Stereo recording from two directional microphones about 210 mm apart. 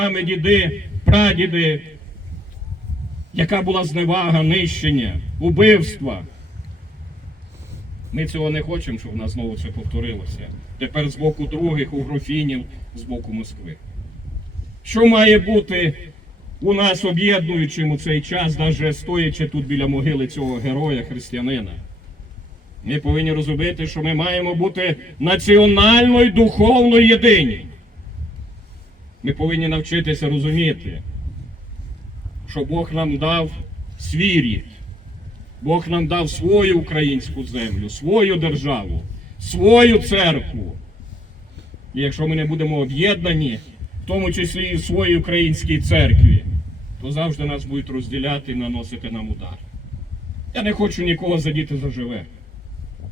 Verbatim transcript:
нами діди, прадіди, яка була зневага, нищення, убивства. Ми цього не хочемо, щоб в нас знову це повторилося. Тепер з боку других, угрофінів, з боку Москви. Що має бути у нас об'єднуючим у цей час, навіть стоячи тут біля могили цього героя, християнина? Ми повинні розуміти, що ми маємо бути національно і духовно єдині. Ми повинні навчитися розуміти, що Бог нам дав свій рід. Бог нам дав свою українську землю, свою державу, свою церкву. І якщо ми не будемо об'єднані, в тому числі і в своїй українській церкві, то завжди нас будуть розділяти і наносити нам удар. Я не хочу нікого задіти заживе.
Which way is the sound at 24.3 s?
40° right (ahead or behind).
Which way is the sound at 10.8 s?
35° right (ahead or behind).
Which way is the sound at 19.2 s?
5° left (ahead or behind).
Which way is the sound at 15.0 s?
35° right (ahead or behind).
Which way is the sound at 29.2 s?
35° right (ahead or behind).